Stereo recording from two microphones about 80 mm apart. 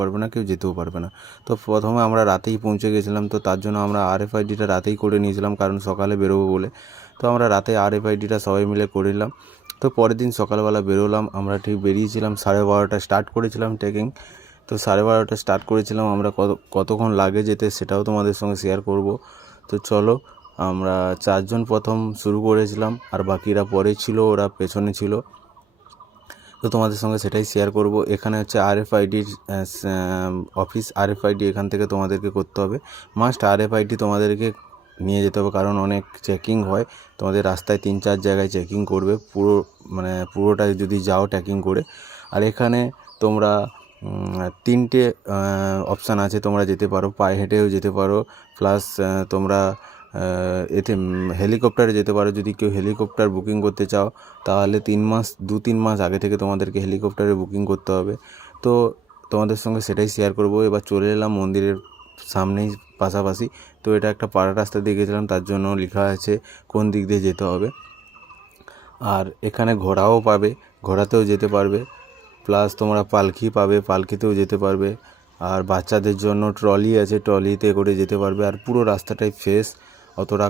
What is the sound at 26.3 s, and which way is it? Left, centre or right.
Speech, right.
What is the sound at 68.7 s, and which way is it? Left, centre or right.
Speech, right.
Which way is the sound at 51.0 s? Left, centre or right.
Right.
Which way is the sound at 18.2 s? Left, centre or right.
Right.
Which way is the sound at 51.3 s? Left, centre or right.
Right.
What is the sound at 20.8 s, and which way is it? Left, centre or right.
Speech, right.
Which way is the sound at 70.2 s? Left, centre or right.
Right.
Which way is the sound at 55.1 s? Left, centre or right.
Right.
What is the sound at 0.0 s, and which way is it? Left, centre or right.
Speech, right.